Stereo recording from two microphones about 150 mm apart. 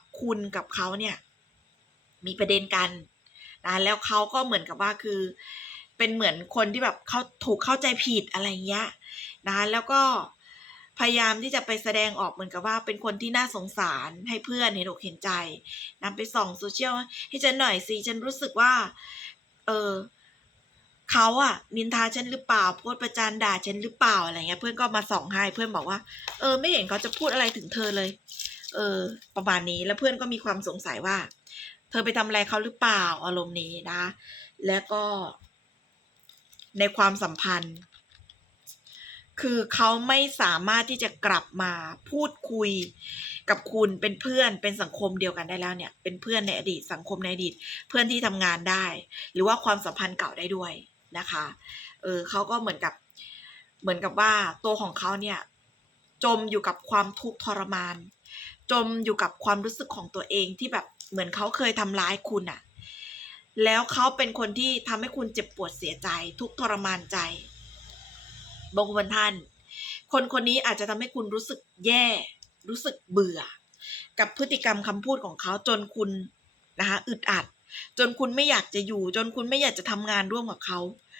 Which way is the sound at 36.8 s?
15° right (ahead or behind).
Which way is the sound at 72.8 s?
25° right (ahead or behind).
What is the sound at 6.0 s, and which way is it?
Speech, 10° left (ahead or behind).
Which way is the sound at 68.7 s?
5° right (ahead or behind).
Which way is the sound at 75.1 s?
10° left (ahead or behind).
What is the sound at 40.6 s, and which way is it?
Speech, 10° right (ahead or behind).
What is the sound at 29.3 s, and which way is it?
A woman's voice, centre (ahead or behind).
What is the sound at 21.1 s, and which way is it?
A woman's voice, 10° right (ahead or behind).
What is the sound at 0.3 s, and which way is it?
Speech, 10° right (ahead or behind).